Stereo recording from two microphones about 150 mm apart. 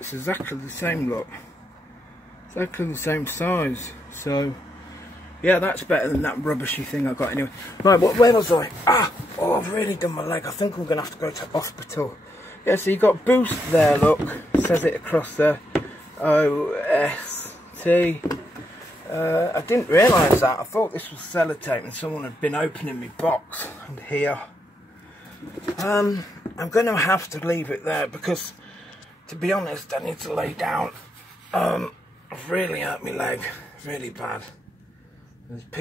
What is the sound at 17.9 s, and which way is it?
Speech, 10° left (ahead or behind).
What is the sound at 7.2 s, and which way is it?
Speech, 20° left (ahead or behind).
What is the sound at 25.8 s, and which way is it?
Speech, 20° left (ahead or behind).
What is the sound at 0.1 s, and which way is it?
Speech, 15° left (ahead or behind).